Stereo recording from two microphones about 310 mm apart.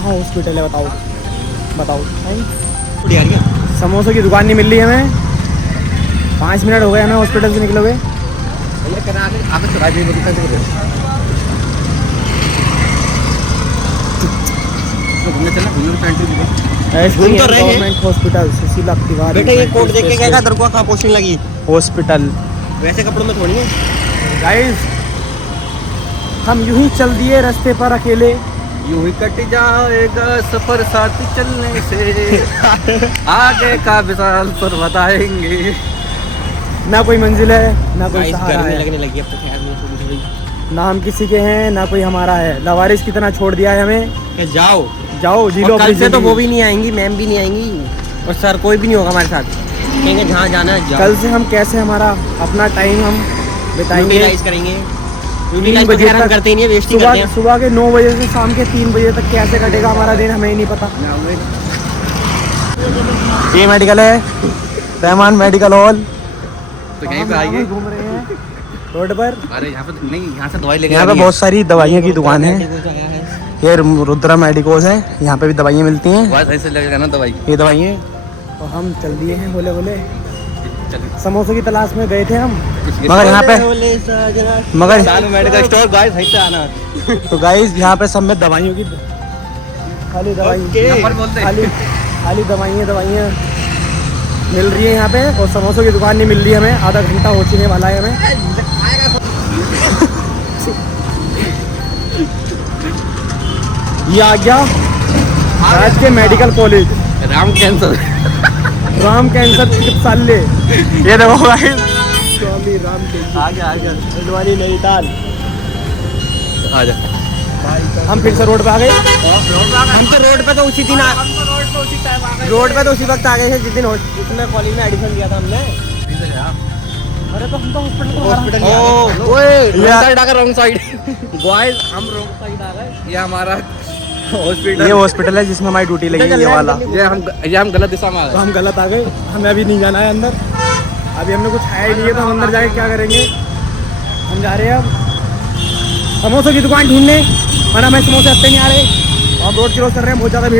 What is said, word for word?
हाँ हॉस्पिटल है, बताओ बताओ समोसों की दुकान नहीं मिल रही हमें। पाँच मिनट हो गए हमें हॉस्पिटल से निकले हुए। Government hospital Sushila Tiwari. बेटा ये कोट देख के क्या तेरे को कहाँ पोस्टिंग लगी? हॉस्पिटल। वैसे कपड़ों में थोड़ी है गाइस। हम यूं ही चल दिए रास्ते पर अकेले, यूं ही कट जाएगा सफर साथ चलने से। आगे का विशाल पर बताएंगे। ना कोई मंजिल है ना कोई सहारा है, लगने लगी अब तक है। ना हम किसी के हैं ना कोई हमारा है। लवारिस की तरह छोड़ दिया है हमें। जाओ जाओ जी लो। कल से तो वो भी नहीं आएंगी, मैम भी नहीं आएंगी और सर कोई भी नहीं होगा हमारे साथ। कहेंगे जहाँ जाना है। कल से हम कैसे हमारा अपना टाइम हम बिताएंगे, यूटिलाइज करेंगे। तीन बजे तक करते ही नहीं, वेस्ट करते हैं। सुबह के नौ बजे से शाम के तीन बजे तक कैसे कटेगा हमारा दिन हमें ही नहीं पता। ये मेडिकल है, रहमान मेडिकल हॉल। तो कहीं पे आइए, घूम रहे हैं रोड पर। अरे यहाँ पे नहीं, यहाँ से दवाई लेके। यहाँ पे बहुत सारी दवाइयों की दुकान है। ये रुद्रा मेडिकोज है, यहाँ पे भी दवाइयाँ मिलती हैं। ऐसे लगेगा ना दवाई, ये दवाइयाँ। तो हम चल दिए हैं होले होले समोसे की तलाश में गए थे हम, मगर यहाँ पे मगर मेडिकल स्टोर गाइस सही से आना। तो गाइस यहाँ पे सब में दवाइयों की खाली दवाई खाली खाली दवाइयाँ दवाइयाँ मिल रही है यहाँ पे। और समोसों की दुकान नहीं मिल रही हमें। आधा घंटा हो चुके वाला है हमें। ये आ गया आज के medical college Ram cancer Ram cancer चिकित्सालय। ये देखो भाई स्वामी राम कैंसर आ गया आ गया हल्द्वानी नैनीताल। आ जा हम फिर से रोड पे आ गए। हम तो रोड पे तो उसी दिन रोड पे तो उसी वक्त आ गए थे जिस दिन उसमें कॉलेज में एडमिशन लिया था हमने। अरे तो हम तो hospital hospital wrong side boys हम रॉन्ग साइड आ गए। ये हमारा हॉस्पिटल, ये हॉस्पिटल है जिसमें हमारी ड्यूटी लगी है ये वाला। ये हम ये हम गलत दिशा में आ गए। तो हम गलत आ गए, हमें अभी नहीं जाना है अंदर। अभी हमने कुछ खाया ही नहीं है तो हम अंदर जाके क्या करेंगे। हम जा रहे हैं अब समोसों की दुकान ढूंढने, वरना हमें समोसे हफ्ते नहीं आ रहे। हम रोड क्रॉस कर रहे हैं, बहुत ज़्यादा भीड़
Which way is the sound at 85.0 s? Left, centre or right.
Left.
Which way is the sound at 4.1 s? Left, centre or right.
Centre.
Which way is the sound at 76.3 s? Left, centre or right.
Left.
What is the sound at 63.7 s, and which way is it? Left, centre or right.
Speech, centre.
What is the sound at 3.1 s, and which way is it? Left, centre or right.
Speech, left.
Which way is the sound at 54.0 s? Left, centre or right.
Left.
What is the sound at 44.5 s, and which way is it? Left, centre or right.
Speech, left.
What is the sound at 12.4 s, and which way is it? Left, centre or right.
Vehicle, left.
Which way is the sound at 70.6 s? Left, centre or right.
Left.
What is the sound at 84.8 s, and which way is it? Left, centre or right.
A man's voice, centre.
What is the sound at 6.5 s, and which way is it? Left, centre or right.
Speech, centre.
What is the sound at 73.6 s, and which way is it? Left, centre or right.
A man's voice, centre.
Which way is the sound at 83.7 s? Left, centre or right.
Centre.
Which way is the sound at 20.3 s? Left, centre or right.
Centre.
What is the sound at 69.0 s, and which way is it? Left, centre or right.
A man's voice, centre.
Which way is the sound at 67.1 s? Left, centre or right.
Centre.